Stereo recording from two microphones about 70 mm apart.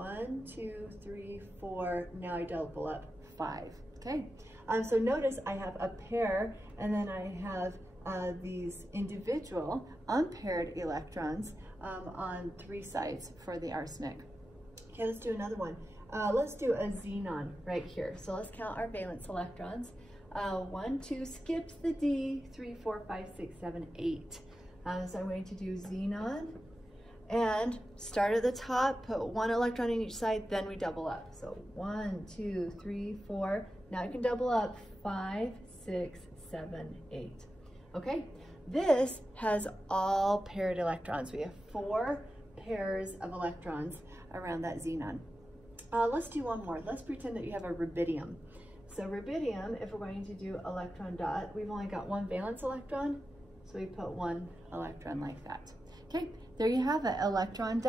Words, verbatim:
One, two, three, four. Now I double up five. Okay. Um, so notice I have a pair, and then I have uh, these individual unpaired electrons um, on three sides for the arsenic. Okay, let's do another one. Uh, let's do a xenon right here. So let's count our valence electrons. Uh, one, two, skips the D, three, four, five, six, seven, eight. Uh, so I'm going to do xenon and start at the top, put one electron in each side, then we double up. So one, two, three, four. Now I can double up five, six, seven, eight. Okay, this has all paired electrons. We have four pairs of electrons around that xenon. Uh, let's do one more. Let's pretend that you have a rubidium. So rubidium, if we're going to do electron dot, we've only got one valence electron, so we put one electron like that. Okay, there you have it, electron dot.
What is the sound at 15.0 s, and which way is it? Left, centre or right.
A woman's voice, right.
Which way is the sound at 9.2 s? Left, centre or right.
Right.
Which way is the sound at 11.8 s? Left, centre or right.
Right.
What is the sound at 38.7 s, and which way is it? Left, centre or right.
A woman's voice, centre.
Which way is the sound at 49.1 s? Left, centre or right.
Centre.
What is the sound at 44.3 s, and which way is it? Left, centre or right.
A woman's voice, right.